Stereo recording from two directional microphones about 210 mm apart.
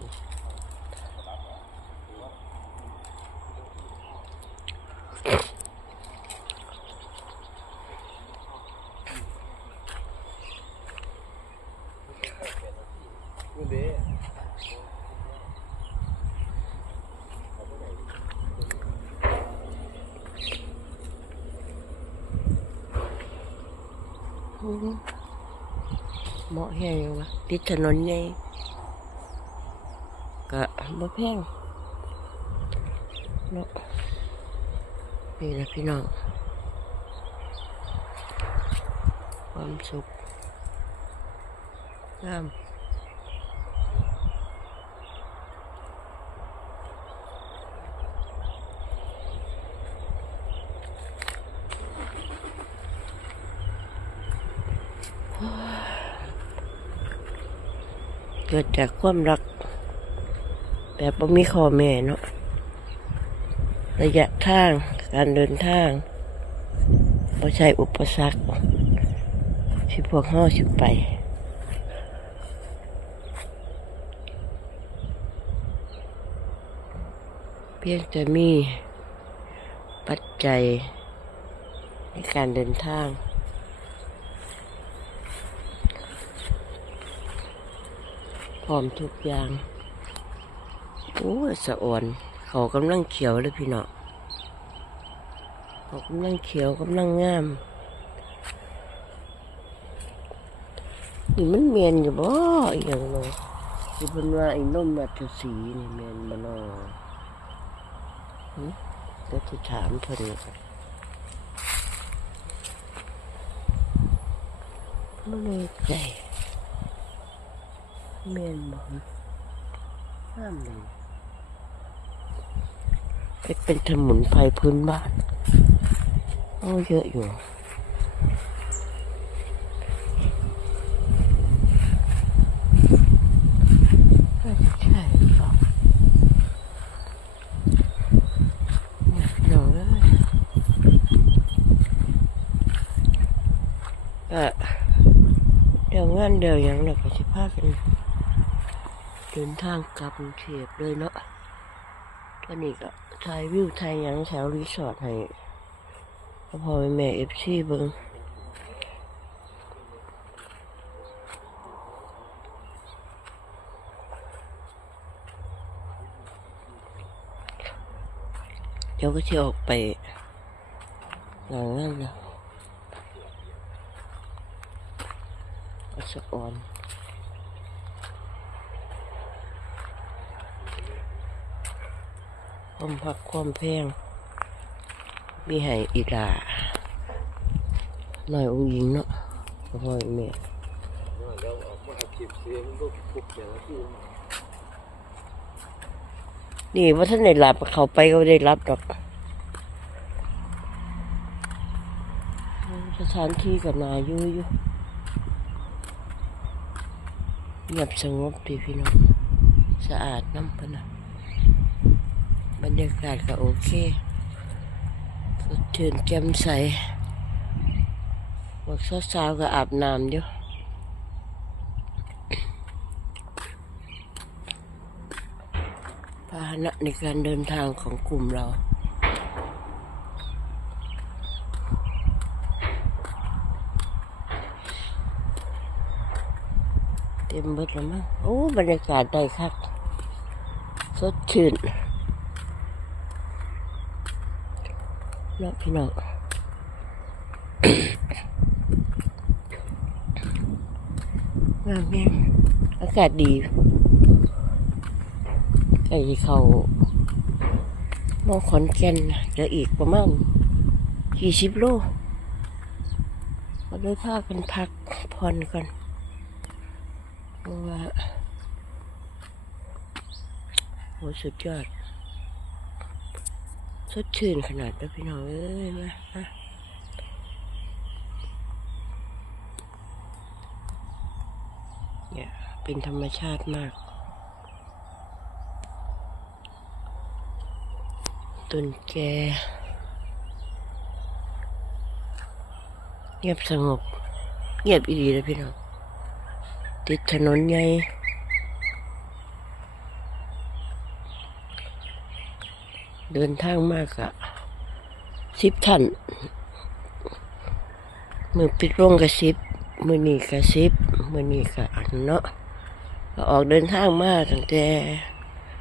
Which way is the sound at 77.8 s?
10° right (ahead or behind).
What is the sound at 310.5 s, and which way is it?
Speech, 5° left (ahead or behind).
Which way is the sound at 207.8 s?
20° left (ahead or behind).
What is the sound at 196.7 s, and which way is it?
Speech, 15° left (ahead or behind).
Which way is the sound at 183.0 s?
25° left (ahead or behind).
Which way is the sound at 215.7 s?
5° left (ahead or behind).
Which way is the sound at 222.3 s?
10° left (ahead or behind).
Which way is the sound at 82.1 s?
20° left (ahead or behind).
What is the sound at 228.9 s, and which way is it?
Door, 60° left (ahead or behind).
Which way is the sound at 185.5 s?
15° left (ahead or behind).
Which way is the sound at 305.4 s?
30° left (ahead or behind).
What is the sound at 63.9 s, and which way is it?
Speech, 5° left (ahead or behind).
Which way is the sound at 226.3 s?
Centre (ahead or behind).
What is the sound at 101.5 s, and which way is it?
A woman's voice, 25° left (ahead or behind).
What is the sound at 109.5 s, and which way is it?
Speech, 15° left (ahead or behind).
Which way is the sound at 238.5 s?
15° left (ahead or behind).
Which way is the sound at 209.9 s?
10° left (ahead or behind).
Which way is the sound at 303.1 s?
15° left (ahead or behind).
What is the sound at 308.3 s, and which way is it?
Speech, 5° left (ahead or behind).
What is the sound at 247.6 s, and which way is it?
Throat clearing, 10° right (ahead or behind).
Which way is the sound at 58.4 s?
10° right (ahead or behind).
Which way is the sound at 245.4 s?
25° left (ahead or behind).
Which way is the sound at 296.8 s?
10° left (ahead or behind).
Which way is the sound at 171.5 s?
25° left (ahead or behind).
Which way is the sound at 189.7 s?
35° left (ahead or behind).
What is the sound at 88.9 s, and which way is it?
Speech, 30° left (ahead or behind).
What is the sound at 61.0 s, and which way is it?
Speech, 20° left (ahead or behind).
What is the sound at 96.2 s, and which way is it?
Speech, 20° right (ahead or behind).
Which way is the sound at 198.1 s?
10° right (ahead or behind).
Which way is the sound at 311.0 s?
20° left (ahead or behind).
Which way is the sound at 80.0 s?
15° left (ahead or behind).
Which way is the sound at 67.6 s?
5° right (ahead or behind).